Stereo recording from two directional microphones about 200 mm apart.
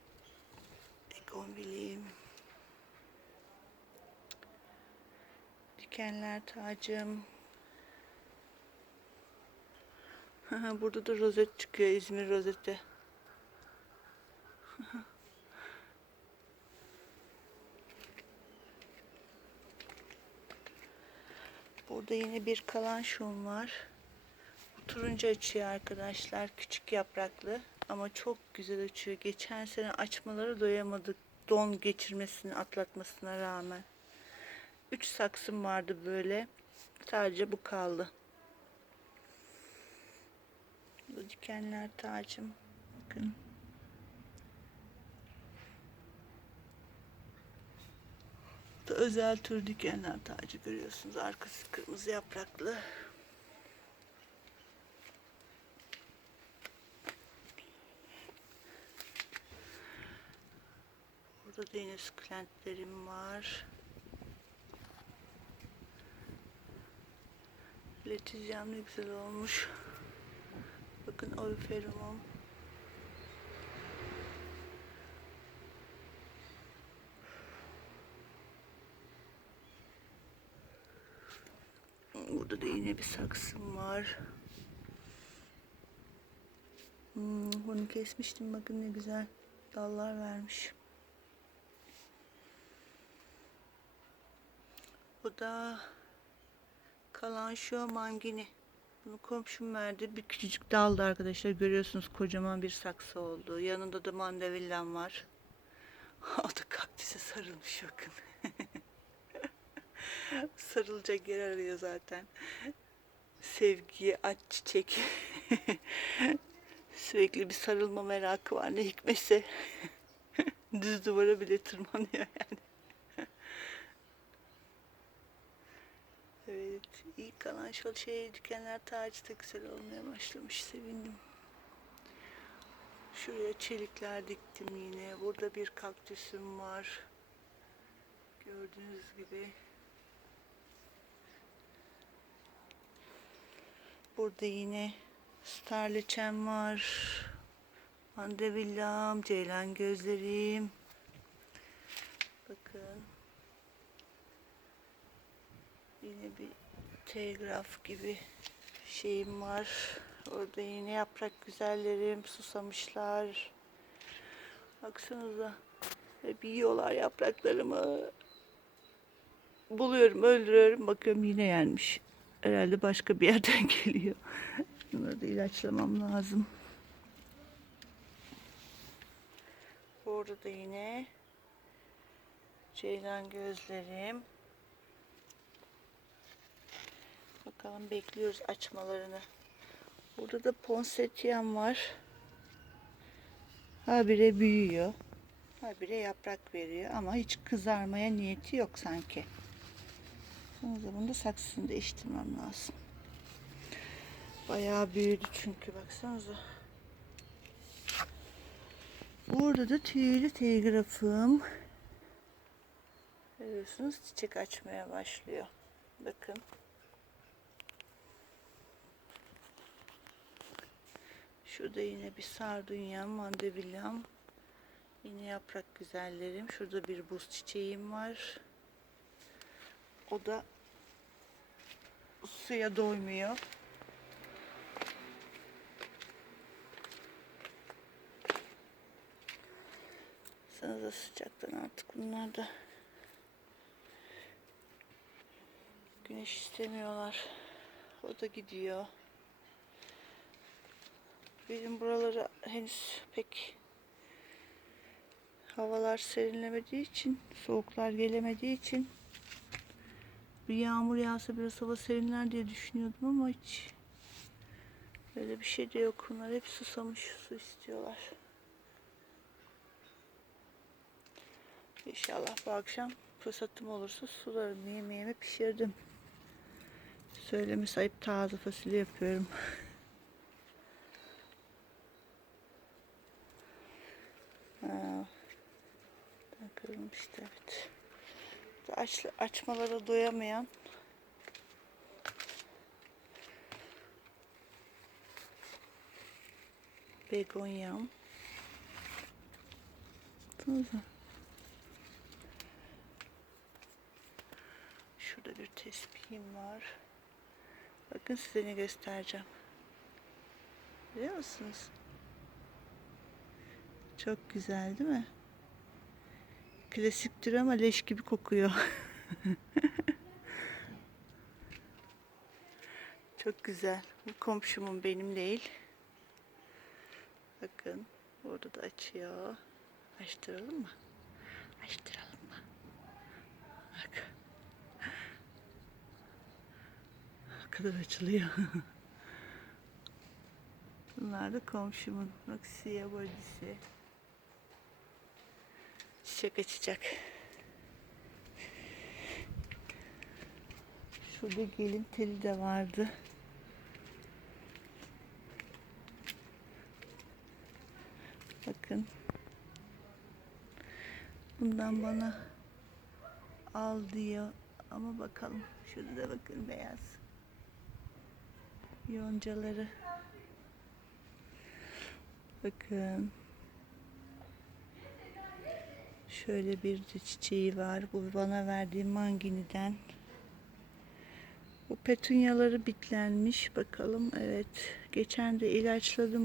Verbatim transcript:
E kombilim. Dikenler tacım. Burada da rozet çıkıyor. İzmir rozeti. Burada yine bir kalançom var. Bu turuncu açıyor arkadaşlar. Küçük yapraklı. Ama çok güzel açıyor. Geçen sene açmaları doyamadık. Don geçirmesini atlatmasına rağmen. Üç saksım vardı böyle. Sadece bu kaldı. Bu dikenler tacım. Bakın. Bu da özel tür dikenler tacı görüyorsunuz. Arkası kırmızı yapraklı. Burada da yine sukulentlerim var. Letizyam ne güzel olmuş. Bakın Oriferumum. Burada da yine bir saksım var. Hmm, bunu kesmiştim. Bakın ne güzel dallar vermiş. Bu da kalançom mangini. Bunu komşum verdi. Bir küçücük daldı arkadaşlar. Görüyorsunuz kocaman bir saksı oldu. Yanında da mandavillam var. O da kaktüse sarılmış bakın. Sarılacak yer arıyor zaten. Sevgi, aç çiçek. Sürekli bir sarılma merakı var. Ne hikmetse düz duvara bile tırmanıyor yani. Evet, iyi kalançol şey, dikenler tacı da güzel olmaya başlamış. Sevindim. Şuraya çelikler diktim yine. Burada bir kaktüsüm var. Gördüğünüz gibi. Burada yine starliçem var. Mandavillam, ceylan gözlerim. Bakın. Yine bir telgraf gibi şeyim var. Orada yine yaprak güzellerim, susamışlar. Baksanıza. Hep yiyorlar yapraklarımı. Buluyorum, öldürüyorum. Bakıyorum yine yenmiş. Herhalde başka bir yerden geliyor. Bunları da ilaçlamam lazım. Orada da yine ceylan gözlerim. Bakalım, bekliyoruz açmalarını. Burada da ponsetiam var. Habire büyüyor. Habire yaprak veriyor ama hiç kızarmaya niyeti yok sanki. Sonra bunu da saksısını değiştirmem lazım. Bayağı büyüdü çünkü, baksanıza. Burada da tüylü telgrafım. Görüyorsunuz, çiçek açmaya başlıyor. Bakın. Şurada yine bir sardunyam, mandevilyam. Yine yaprak güzellerim. Şurada bir buz çiçeğim var. O da suya doymuyor. Sana da sıcaktan artık bunlar da güneş istemiyorlar. O da gidiyor. Benim buralara henüz pek havalar serinlemediği için, soğuklar gelemediği için bir yağmur yağsa biraz hava serinler diye düşünüyordum ama hiç öyle bir şey de yok. Bunlar hep susamış, su istiyorlar. İnşallah bu akşam fırsatım olursa sularım, yemeğimi pişirdim. Söylemesi ayıp, taze fasulye yapıyorum. Ha, kırılmıştı, evet. Aç, açmalara doyamayan begonyam. Şurada bir tespihim var. Bakın size ne göstereceğim. Biliyor musunuz? Çok güzel değil mi? Klasiktir ama leş gibi kokuyor. Çok güzel. Bu komşumun, benim değil. Bakın orada da açıyor. Açtıralım mı? Açtıralım mı? Bak. O kadar açılıyor. Bunlar da komşumun. Bak, siyah bodisi. Çiçek açacak. Şurada gelin teli de vardı. Bakın. Bundan bana al diyor. Ama bakalım. Şurada da bakın, beyaz. Yoncaları. Bakın. Şöyle bir de çiçeği var. Bu bana verdiği manginiden. Bu petunyaları bitlenmiş. Bakalım. Evet. Geçen de ilaçladım.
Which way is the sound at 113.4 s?
5° right (ahead or behind).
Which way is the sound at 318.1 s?
5° left (ahead or behind).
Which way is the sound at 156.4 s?
5° right (ahead or behind).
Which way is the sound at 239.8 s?
15° left (ahead or behind).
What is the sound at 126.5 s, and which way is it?
Speech, 5° left (ahead or behind).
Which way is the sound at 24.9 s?
Centre (ahead or behind).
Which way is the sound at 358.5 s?
10° left (ahead or behind).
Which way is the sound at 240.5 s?
15° left (ahead or behind).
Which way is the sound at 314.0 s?
Centre (ahead or behind).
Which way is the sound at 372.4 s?
5° left (ahead or behind).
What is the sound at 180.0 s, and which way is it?
Speech, centre (ahead or behind).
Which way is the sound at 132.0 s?
Centre (ahead or behind).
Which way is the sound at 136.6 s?
5° right (ahead or behind).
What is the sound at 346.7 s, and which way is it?
Speech, centre (ahead or behind).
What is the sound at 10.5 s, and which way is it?
Speech, 5° left (ahead or behind).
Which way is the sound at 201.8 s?
25° left (ahead or behind).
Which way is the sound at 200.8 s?
5° left (ahead or behind).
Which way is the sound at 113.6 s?
10° right (ahead or behind).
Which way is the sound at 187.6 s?
5° left (ahead or behind).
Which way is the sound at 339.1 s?
5° left (ahead or behind).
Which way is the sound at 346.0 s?
15° right (ahead or behind).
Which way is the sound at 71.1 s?
Centre (ahead or behind).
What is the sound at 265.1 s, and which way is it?
Speech, 5° right (ahead or behind).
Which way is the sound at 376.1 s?
Centre (ahead or behind).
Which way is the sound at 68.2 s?
5° left (ahead or behind).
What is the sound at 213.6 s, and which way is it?
Speech, 5° right (ahead or behind).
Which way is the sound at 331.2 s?
5° right (ahead or behind).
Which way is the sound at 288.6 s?
15° left (ahead or behind).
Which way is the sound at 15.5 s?
Centre (ahead or behind).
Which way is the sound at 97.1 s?
Centre (ahead or behind).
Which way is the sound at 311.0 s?
Centre (ahead or behind).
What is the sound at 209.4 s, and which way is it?
Speech, 5° right (ahead or behind).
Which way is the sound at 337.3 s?
5° right (ahead or behind).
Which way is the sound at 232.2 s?
Centre (ahead or behind).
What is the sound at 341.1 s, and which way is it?
Speech, 10° right (ahead or behind).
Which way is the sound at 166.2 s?
10° right (ahead or behind).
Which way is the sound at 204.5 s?
Centre (ahead or behind).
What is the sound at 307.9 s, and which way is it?
Speech, 5° left (ahead or behind).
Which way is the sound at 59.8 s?
5° left (ahead or behind).